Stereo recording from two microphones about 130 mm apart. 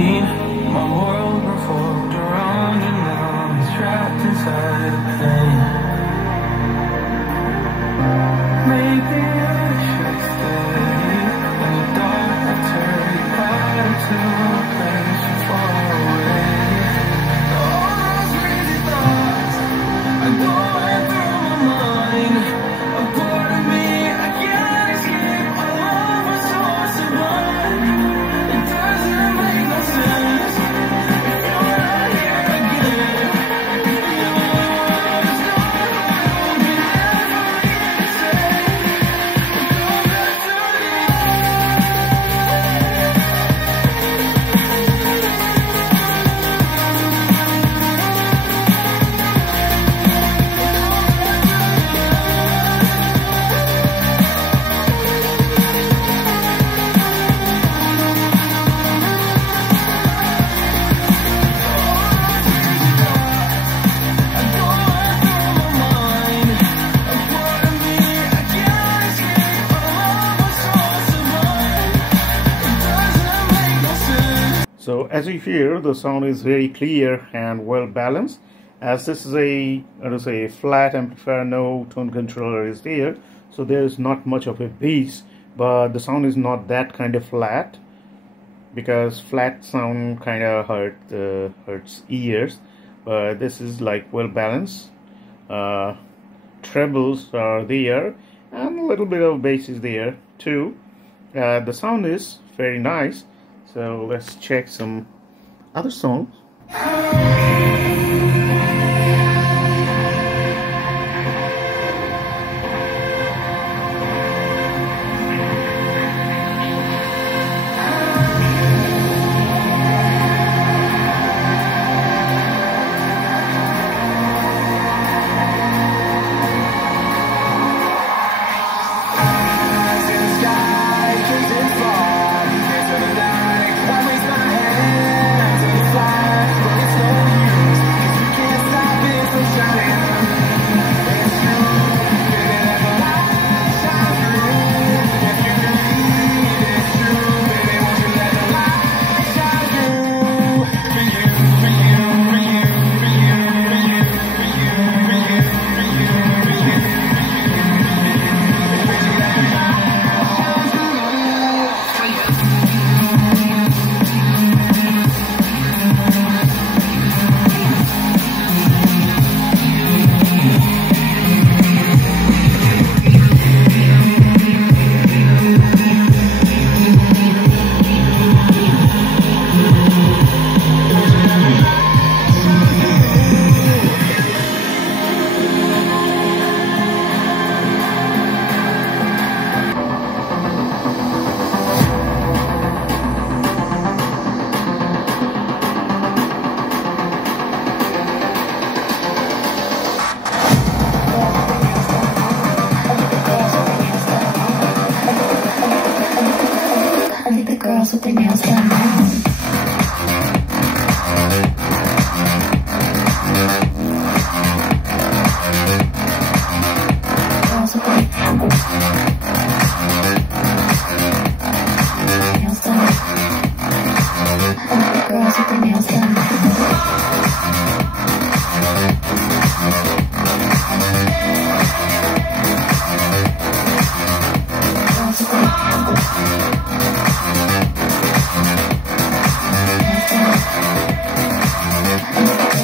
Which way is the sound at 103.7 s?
5° right (ahead or behind).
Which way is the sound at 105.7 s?
30° right (ahead or behind).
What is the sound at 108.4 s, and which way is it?
Music, 35° left (ahead or behind).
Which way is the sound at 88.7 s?
10° left (ahead or behind).